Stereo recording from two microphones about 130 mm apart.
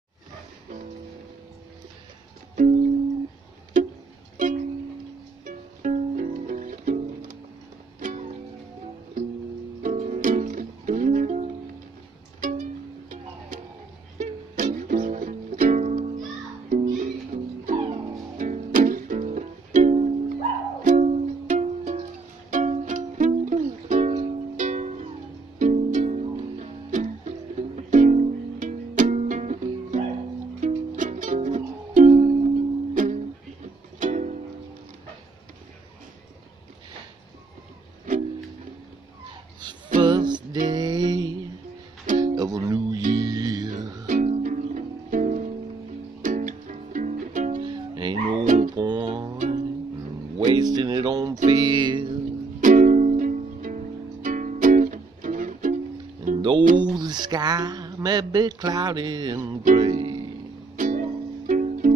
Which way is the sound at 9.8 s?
65° right (ahead or behind).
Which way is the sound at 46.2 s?
90° right.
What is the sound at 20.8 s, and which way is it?
Music, 70° right (ahead or behind).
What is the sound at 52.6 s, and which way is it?
Music, 80° right.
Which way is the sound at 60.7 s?
90° right.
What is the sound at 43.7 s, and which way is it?
Music, 85° right.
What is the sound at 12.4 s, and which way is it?
Music, 85° right.